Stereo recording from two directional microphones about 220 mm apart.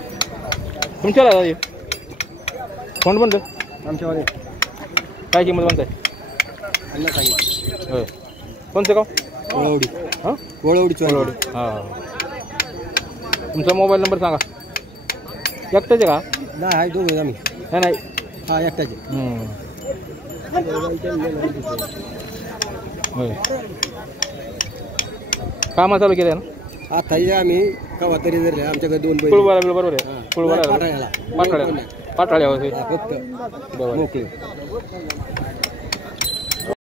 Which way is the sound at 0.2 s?
20° left (ahead or behind).